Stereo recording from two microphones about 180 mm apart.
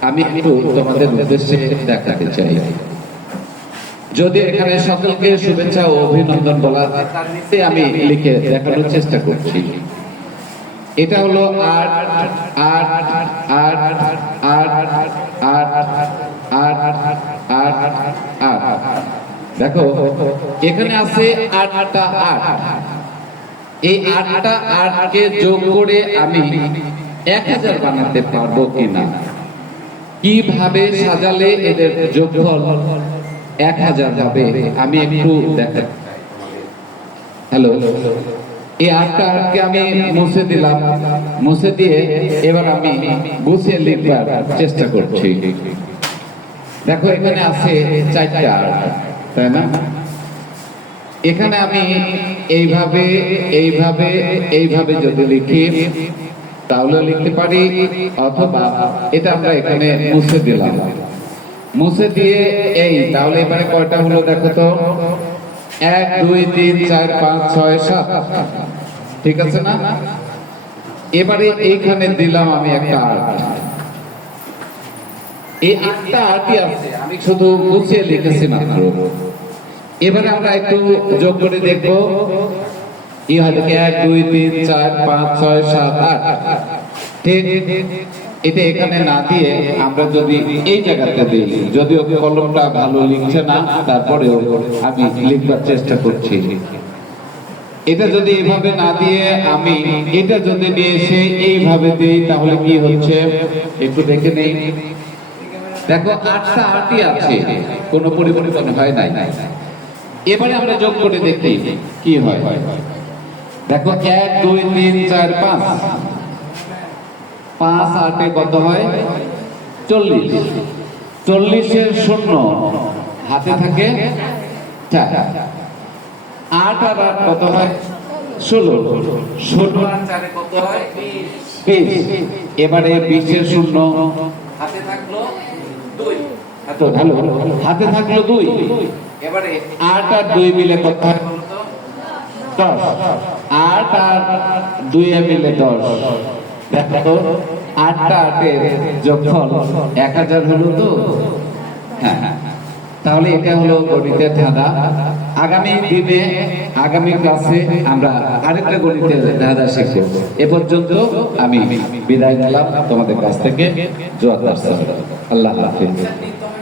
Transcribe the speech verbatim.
আমি একটু তোমাদের উদ্দেশ্যে দেখাতে চাই। যদি এখানে সকলকে শুভেচ্ছা ও অভিনন্দন বলা হয় তার নিচে আমি লিখে দেখানোর চেষ্টা করছি। এটা হলো আট আট আট আট আট আট আট আট। দেখো এখানে আছে আটটা আট। এই আটটা আটকে যোগ করে আমি এক হাজার বানাতে পারবো কিনা, কিভাবে সাজালে এদের যোগফল এক হাজার হবে আমি একটু দেখাতে চাই। হ্যালো, এই আটটা আটকে আমি মুছে দিলাম, মুছে দিয়ে এবার আমি গুছিয়ে লিখবার চেষ্টা করছি। দেখো এখানে আছে চারটা আট, তাই না? এখানে আমি এইভাবে এইভাবে এইভাবে যদি লিখি তাহলে লিখতে পারি, অথবা এটা আমরা এখানে মুছে দিলাম, মুছে দিয়ে এই তাহলে এবারে কয়টা হলো দেখো তো, এক দুই তিন চার পাঁচ ছয় সাত, ঠিক আছে না? এবারে এইখানে দিলাম আমি একটা আট। এই আটটা আটই আছে, আমি শুধু গুছিয়ে লিখেছি মাত্র। এবারে আমরা একটু যোগ করে দেখবো কি হয়। এক দুই তিন চার পাঁচ ছয় সাত আট, ঠিক? এটা এখানে না দিয়ে আমরা যদি এই জায়গাতে দিই, যদিও কলমটা ভালো লিখছে না, তারপরেও আমি লিখবার চেষ্টা করছি। এটা যদি এইভাবে না দিয়ে আমি এটা যদি নিয়ে এসে এইভাবে দিই তাহলে কি হচ্ছে একটু দেখে নেই। দেখো আটটা আটই আছে, কোনো পরিবর্তন হয় নাই। এবারে আমরা যোগ করে দেখি কি হয়। দেখো এক দুই তিন চার পাঁচ, পাঁচ আটে কত হয়? চল্লিশ। চল্লিশের শূন্য হাতে থাকে চার। আট আর আট কত হয়? ষোলো। ষোলো আর চারে কত হয়? বিশ। এবারে বিশের শূন্য হাতে থাকলো দুই। এত ভালো, হাতে থাকলো দুই। এবারে আট আর দুই মিলে কত হয়? দশ। আট আর দুই মিলে দশ। দেখো তো আটটা আটের যোগফল এক হাজার হলো তো? হ্যাঁ, তাহলে এটা হলো গণিতের ধাঁধা। আগামী দিনে আগামী ক্লাসে আমরা আরেকটা গণিতের ধাঁধা শিখব। এ পর্যন্ত আমি বিদায় নিলাম তোমাদের কাছ থেকে। আল্লাহ হাফেজ।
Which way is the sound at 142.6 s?
45° right (ahead or behind).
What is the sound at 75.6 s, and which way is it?
A man's voice, 50° right (ahead or behind).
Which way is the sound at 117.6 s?
40° right (ahead or behind).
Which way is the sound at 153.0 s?
50° right (ahead or behind).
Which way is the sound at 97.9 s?
45° right (ahead or behind).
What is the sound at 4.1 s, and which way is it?
A man's voice, 50° right (ahead or behind).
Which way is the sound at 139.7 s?
40° right (ahead or behind).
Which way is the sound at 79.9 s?
60° right (ahead or behind).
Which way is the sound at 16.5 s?
45° right (ahead or behind).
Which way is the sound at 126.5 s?
45° right (ahead or behind).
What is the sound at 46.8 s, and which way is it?
A man's voice, 50° right (ahead or behind).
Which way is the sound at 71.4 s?
50° right (ahead or behind).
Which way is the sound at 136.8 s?
45° right (ahead or behind).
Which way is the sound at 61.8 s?
50° right (ahead or behind).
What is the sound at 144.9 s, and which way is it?
A man's voice, 40° right (ahead or behind).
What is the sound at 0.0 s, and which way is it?
A man's voice, 50° right (ahead or behind).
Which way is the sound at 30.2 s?
50° right (ahead or behind).